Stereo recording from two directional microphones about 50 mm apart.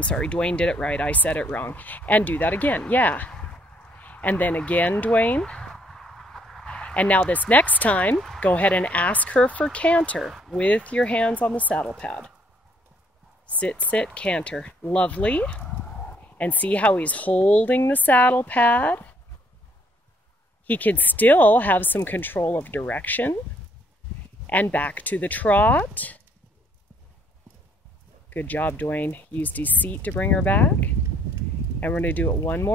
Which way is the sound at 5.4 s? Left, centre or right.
Centre.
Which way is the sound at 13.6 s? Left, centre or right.
Left.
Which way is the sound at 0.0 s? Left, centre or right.
Left.